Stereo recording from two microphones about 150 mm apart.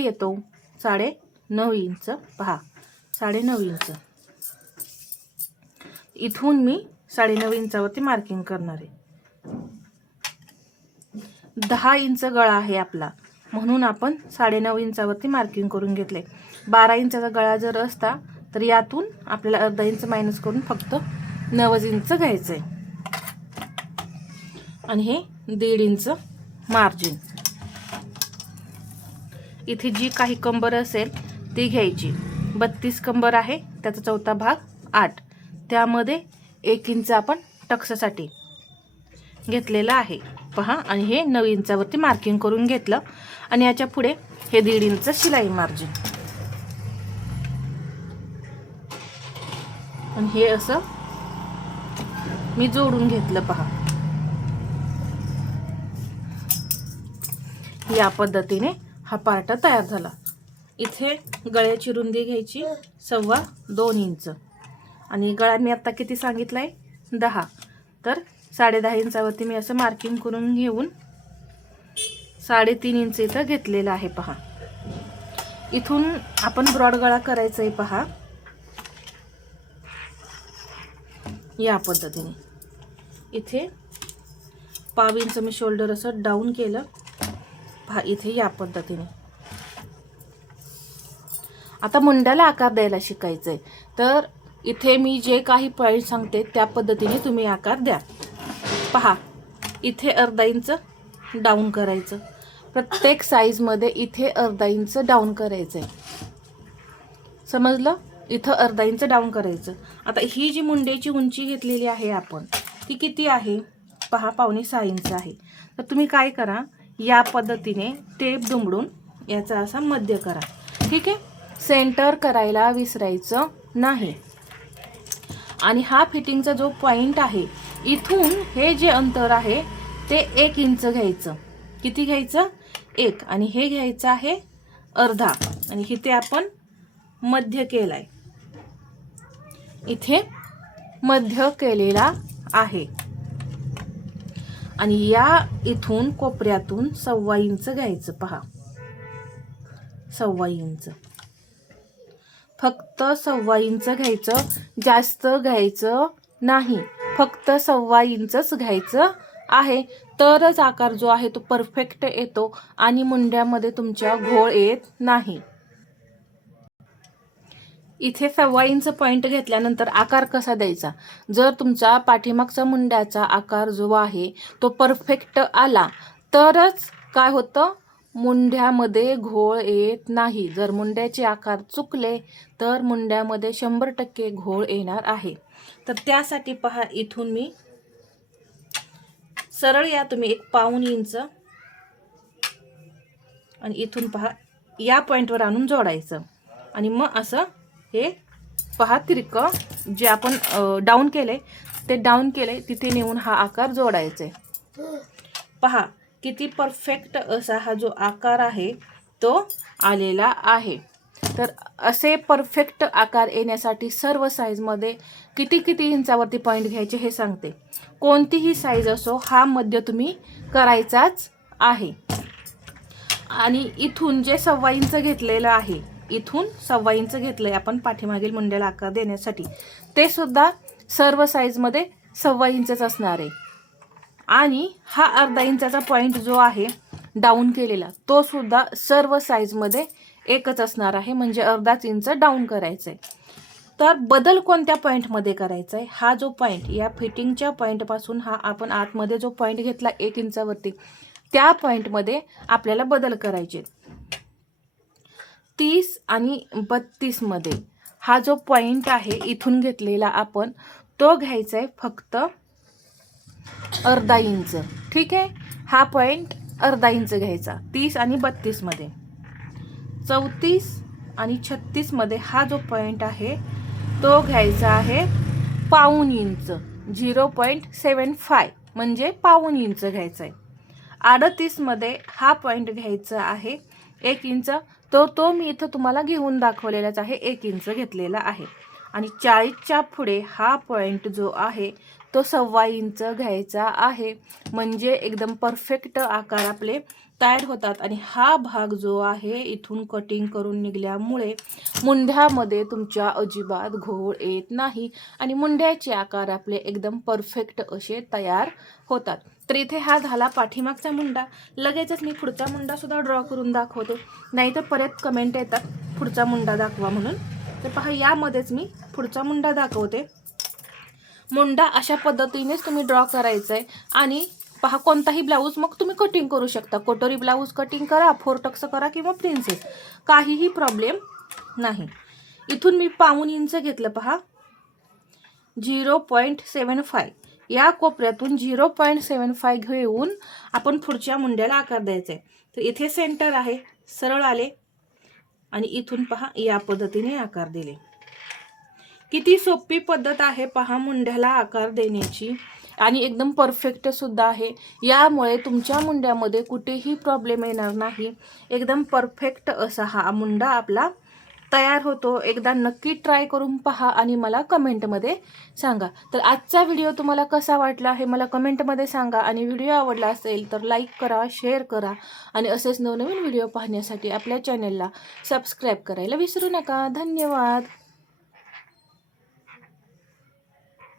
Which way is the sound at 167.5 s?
20° right (ahead or behind).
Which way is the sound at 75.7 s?
20° right (ahead or behind).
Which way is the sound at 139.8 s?
35° right (ahead or behind).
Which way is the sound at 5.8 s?
15° right (ahead or behind).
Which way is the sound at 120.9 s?
25° right (ahead or behind).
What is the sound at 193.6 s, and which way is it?
Speech, 40° right (ahead or behind).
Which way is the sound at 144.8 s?
25° right (ahead or behind).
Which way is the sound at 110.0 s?
40° right (ahead or behind).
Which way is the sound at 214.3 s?
25° right (ahead or behind).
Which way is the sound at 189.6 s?
40° right (ahead or behind).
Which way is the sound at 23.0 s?
15° right (ahead or behind).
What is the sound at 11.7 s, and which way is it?
Speech, 20° right (ahead or behind).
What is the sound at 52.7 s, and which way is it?
A woman's voice, 20° right (ahead or behind).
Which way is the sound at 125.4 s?
30° right (ahead or behind).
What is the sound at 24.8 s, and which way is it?
A woman's voice, 35° right (ahead or behind).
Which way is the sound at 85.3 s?
35° right (ahead or behind).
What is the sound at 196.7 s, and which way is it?
Speech, 40° right (ahead or behind).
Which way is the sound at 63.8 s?
25° right (ahead or behind).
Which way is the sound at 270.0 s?
25° right (ahead or behind).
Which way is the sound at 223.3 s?
30° right (ahead or behind).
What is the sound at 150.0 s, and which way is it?
A woman's voice, 30° right (ahead or behind).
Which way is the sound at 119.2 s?
35° right (ahead or behind).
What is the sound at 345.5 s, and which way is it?
Speech, 40° right (ahead or behind).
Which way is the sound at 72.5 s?
5° right (ahead or behind).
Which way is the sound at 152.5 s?
25° right (ahead or behind).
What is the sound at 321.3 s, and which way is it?
Speech, 45° right (ahead or behind).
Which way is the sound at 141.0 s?
20° right (ahead or behind).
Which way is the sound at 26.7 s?
15° right (ahead or behind).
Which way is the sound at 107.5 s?
25° right (ahead or behind).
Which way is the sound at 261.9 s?
20° right (ahead or behind).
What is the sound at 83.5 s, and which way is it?
Computer keyboard, 45° right (ahead or behind).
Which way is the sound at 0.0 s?
20° right (ahead or behind).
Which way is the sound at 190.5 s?
40° right (ahead or behind).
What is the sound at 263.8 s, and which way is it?
A woman's voice, 20° right (ahead or behind).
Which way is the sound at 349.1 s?
50° right (ahead or behind).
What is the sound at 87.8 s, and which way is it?
Speech, 30° right (ahead or behind).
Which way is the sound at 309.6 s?
25° right (ahead or behind).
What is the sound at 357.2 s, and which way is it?
Speech, 20° right (ahead or behind).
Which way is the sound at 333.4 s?
30° right (ahead or behind).